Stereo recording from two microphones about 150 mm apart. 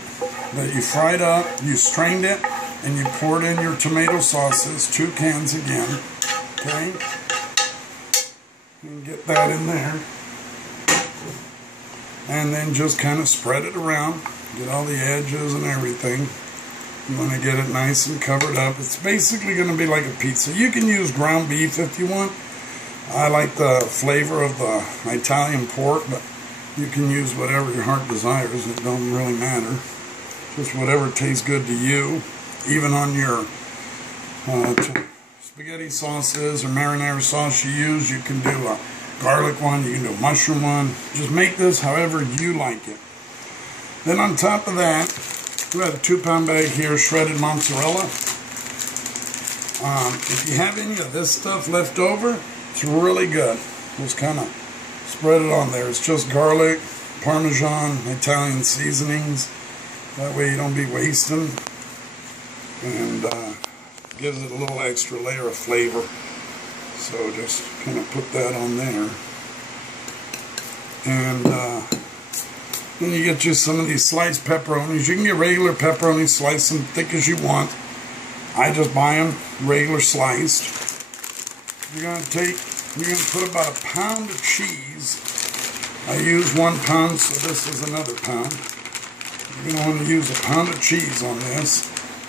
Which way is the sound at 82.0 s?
Centre (ahead or behind).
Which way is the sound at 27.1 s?
5° right (ahead or behind).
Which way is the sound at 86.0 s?
10° left (ahead or behind).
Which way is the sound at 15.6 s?
Centre (ahead or behind).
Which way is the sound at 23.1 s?
5° left (ahead or behind).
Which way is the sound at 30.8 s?
5° left (ahead or behind).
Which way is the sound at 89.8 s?
10° left (ahead or behind).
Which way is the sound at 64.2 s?
5° left (ahead or behind).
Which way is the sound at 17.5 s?
5° left (ahead or behind).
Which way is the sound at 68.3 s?
5° left (ahead or behind).